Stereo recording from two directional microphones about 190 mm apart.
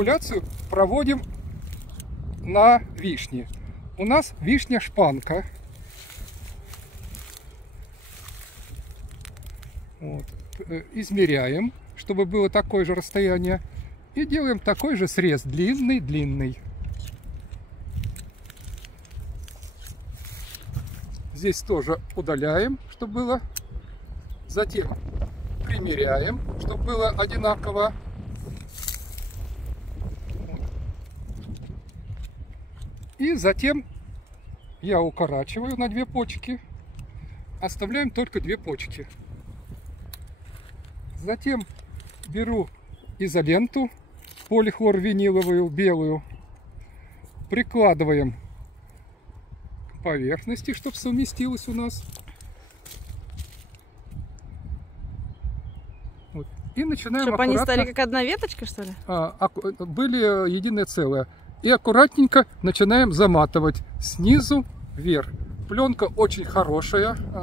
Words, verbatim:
Манипуляцию проводим на вишне. У нас вишня-шпанка. Вот. Измеряем, чтобы было такое же расстояние. И делаем такой же срез, длинный-длинный. Здесь тоже удаляем, чтобы было. Затем примеряем, чтобы было одинаково. И затем я укорачиваю на две почки. Оставляем только две почки. Затем беру изоленту полихлорвиниловую, белую. Прикладываем к поверхности, чтобы совместилось у нас. Вот. И начинаем чтобы аккуратно... они стали как одна веточка, что ли? А, были единое целое. И аккуратненько начинаем заматывать снизу вверх. Пленка очень хорошая.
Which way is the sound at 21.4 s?
20° left (ahead or behind).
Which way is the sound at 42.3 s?
50° left (ahead or behind).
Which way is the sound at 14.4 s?
45° left (ahead or behind).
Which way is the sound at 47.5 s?
50° left (ahead or behind).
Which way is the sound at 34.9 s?
40° left (ahead or behind).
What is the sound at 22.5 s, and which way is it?
Speech, 20° left (ahead or behind).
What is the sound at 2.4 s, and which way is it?
Speech, 40° left (ahead or behind).